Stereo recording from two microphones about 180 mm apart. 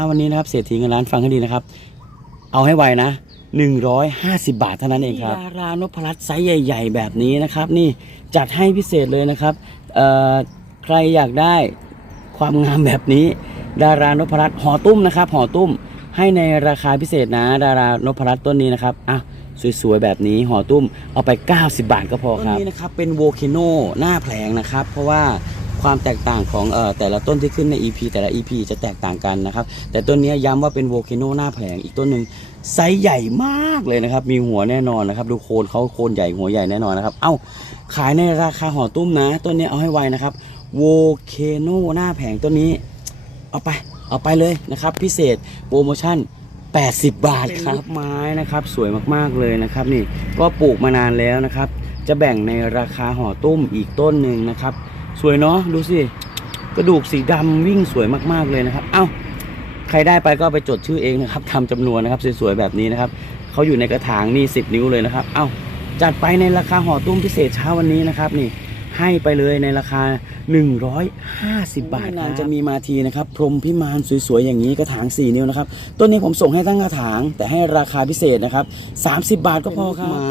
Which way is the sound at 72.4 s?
30° right (ahead or behind).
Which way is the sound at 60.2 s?
40° right (ahead or behind).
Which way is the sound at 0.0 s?
40° right (ahead or behind).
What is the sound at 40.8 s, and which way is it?
Speech, 40° right (ahead or behind).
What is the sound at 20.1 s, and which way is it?
Speech, 45° right (ahead or behind).